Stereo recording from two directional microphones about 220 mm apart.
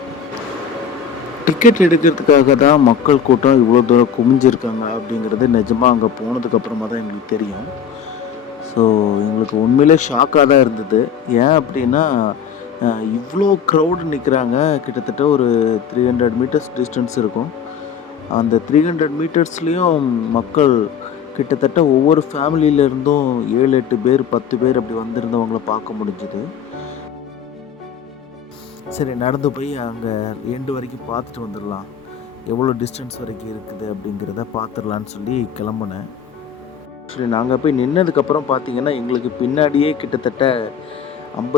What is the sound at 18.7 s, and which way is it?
Speech, 30° left (ahead or behind).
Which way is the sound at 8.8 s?
30° left (ahead or behind).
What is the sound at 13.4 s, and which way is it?
Speech, 40° left (ahead or behind).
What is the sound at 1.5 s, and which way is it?
Speech, 35° left (ahead or behind).